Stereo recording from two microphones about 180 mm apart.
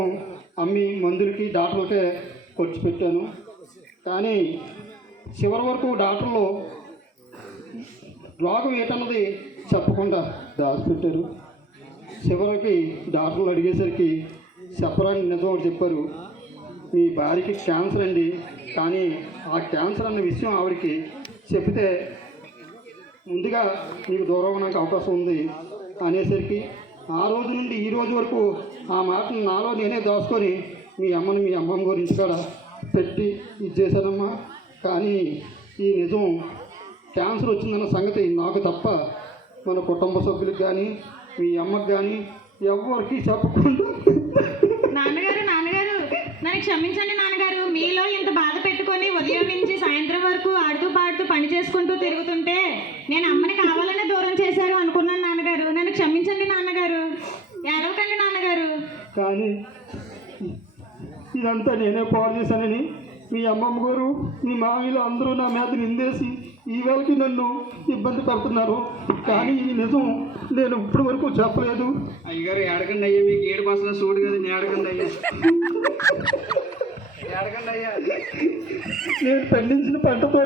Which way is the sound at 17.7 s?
55° left (ahead or behind).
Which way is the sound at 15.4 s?
45° left (ahead or behind).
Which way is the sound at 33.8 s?
45° left (ahead or behind).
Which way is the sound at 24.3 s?
50° left (ahead or behind).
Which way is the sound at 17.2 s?
40° left (ahead or behind).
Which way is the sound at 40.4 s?
50° left (ahead or behind).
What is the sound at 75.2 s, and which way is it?
Snicker, 10° left (ahead or behind).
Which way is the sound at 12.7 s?
50° left (ahead or behind).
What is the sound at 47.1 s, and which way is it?
A man's voice, 45° left (ahead or behind).